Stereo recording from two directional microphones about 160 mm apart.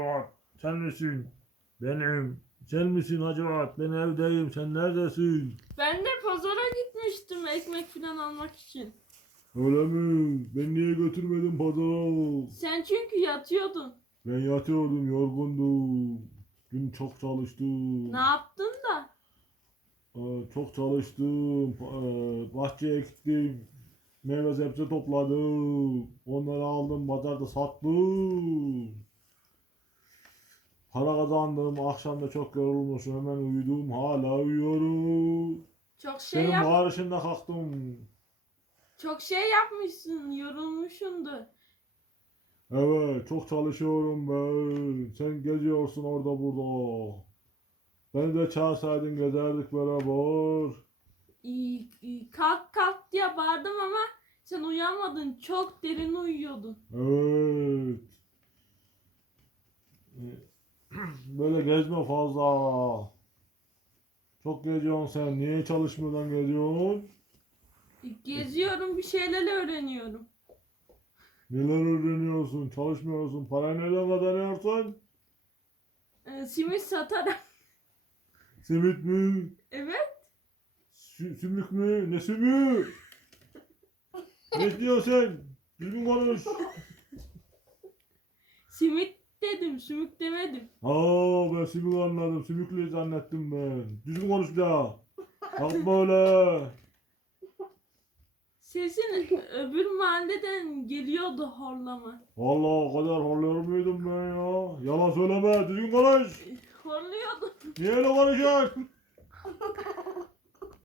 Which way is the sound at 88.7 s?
25° left (ahead or behind).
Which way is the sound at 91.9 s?
25° left (ahead or behind).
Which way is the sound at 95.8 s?
25° left (ahead or behind).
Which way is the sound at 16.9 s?
20° left (ahead or behind).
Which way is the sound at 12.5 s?
25° left (ahead or behind).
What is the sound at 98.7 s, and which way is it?
A woman's voice, 25° left (ahead or behind).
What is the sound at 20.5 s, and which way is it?
Speech, 20° left (ahead or behind).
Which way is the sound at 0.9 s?
20° left (ahead or behind).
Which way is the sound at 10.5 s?
25° left (ahead or behind).